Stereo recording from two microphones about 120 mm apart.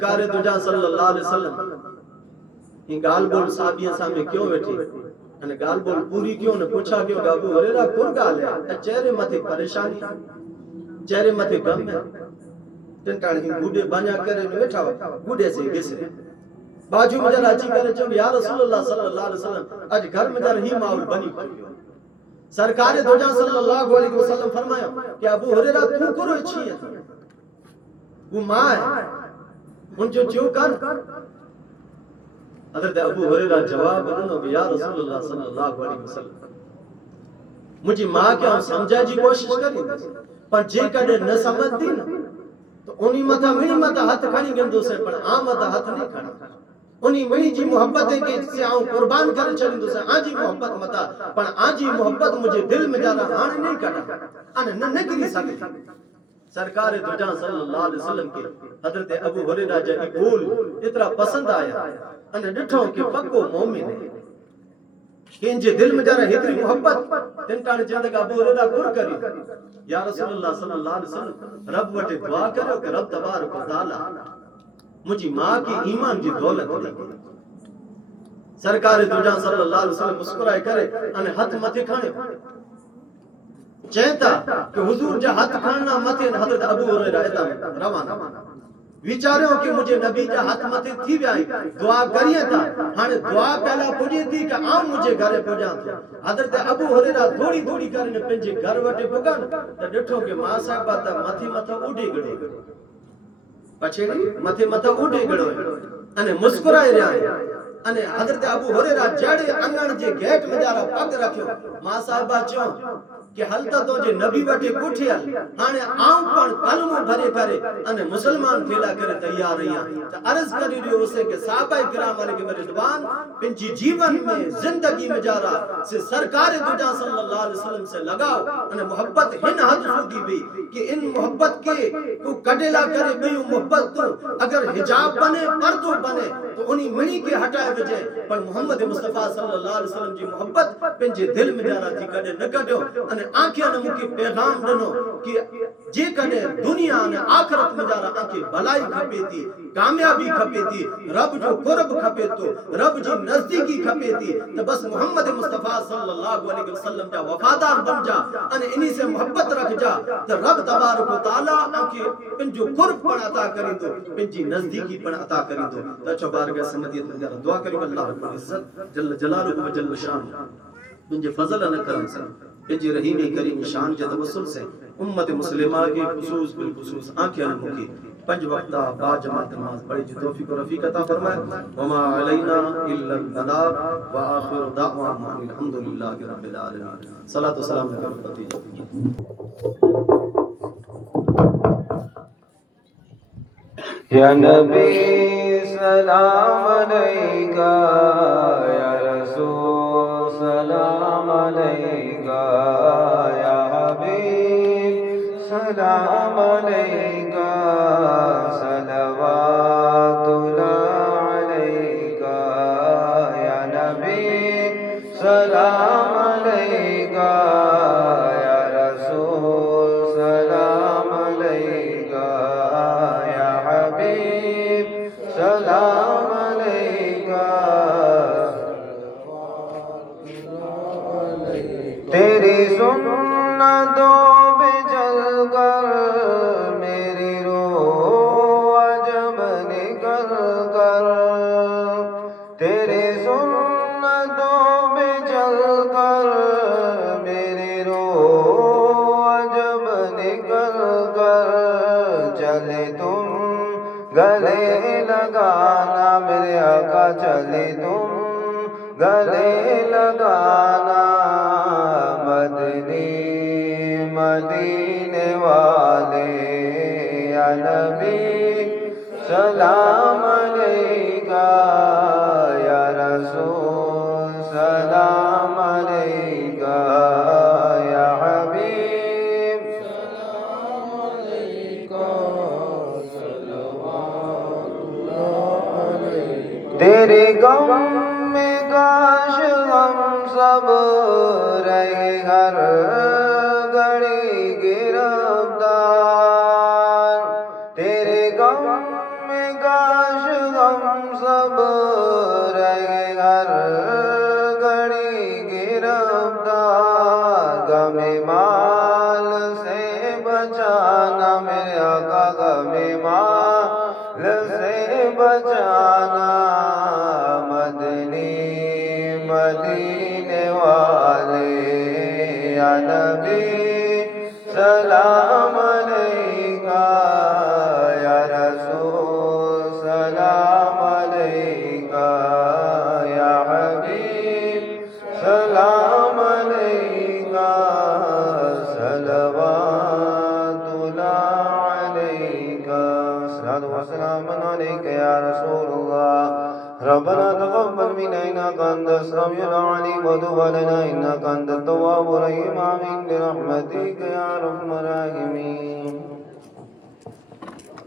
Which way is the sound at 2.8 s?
15° left (ahead or behind).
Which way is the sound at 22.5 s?
15° left (ahead or behind).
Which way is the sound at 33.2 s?
15° left (ahead or behind).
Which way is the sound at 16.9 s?
20° left (ahead or behind).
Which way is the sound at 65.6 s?
10° left (ahead or behind).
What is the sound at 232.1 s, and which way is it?
Mantra, 25° right (ahead or behind).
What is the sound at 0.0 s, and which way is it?
A man's voice, 15° left (ahead or behind).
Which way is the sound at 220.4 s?
10° right (ahead or behind).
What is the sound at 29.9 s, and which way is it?
A man's voice, 15° left (ahead or behind).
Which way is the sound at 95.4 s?
15° left (ahead or behind).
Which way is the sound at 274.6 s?
15° right (ahead or behind).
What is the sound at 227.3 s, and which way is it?
Mantra, 15° right (ahead or behind).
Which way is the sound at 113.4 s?
15° left (ahead or behind).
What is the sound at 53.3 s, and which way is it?
A woman's voice, 15° left (ahead or behind).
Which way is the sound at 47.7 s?
20° left (ahead or behind).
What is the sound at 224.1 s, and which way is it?
Music, 40° right (ahead or behind).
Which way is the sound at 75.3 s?
15° left (ahead or behind).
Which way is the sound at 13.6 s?
20° left (ahead or behind).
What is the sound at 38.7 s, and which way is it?
A man's voice, 20° left (ahead or behind).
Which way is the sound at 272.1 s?
15° right (ahead or behind).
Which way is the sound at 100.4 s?
15° left (ahead or behind).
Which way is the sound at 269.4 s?
15° right (ahead or behind).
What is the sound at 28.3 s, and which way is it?
A man's voice, 15° left (ahead or behind).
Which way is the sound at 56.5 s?
10° left (ahead or behind).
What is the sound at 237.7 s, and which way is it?
Music, 15° right (ahead or behind).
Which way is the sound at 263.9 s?
20° right (ahead or behind).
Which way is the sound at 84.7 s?
15° left (ahead or behind).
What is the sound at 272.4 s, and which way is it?
Mantra, 15° right (ahead or behind).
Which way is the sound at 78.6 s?
15° left (ahead or behind).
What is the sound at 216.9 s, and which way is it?
Music, 15° right (ahead or behind).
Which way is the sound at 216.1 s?
10° right (ahead or behind).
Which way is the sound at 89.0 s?
15° left (ahead or behind).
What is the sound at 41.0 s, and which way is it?
A man's voice, 15° left (ahead or behind).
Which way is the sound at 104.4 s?
15° left (ahead or behind).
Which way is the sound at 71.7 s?
5° left (ahead or behind).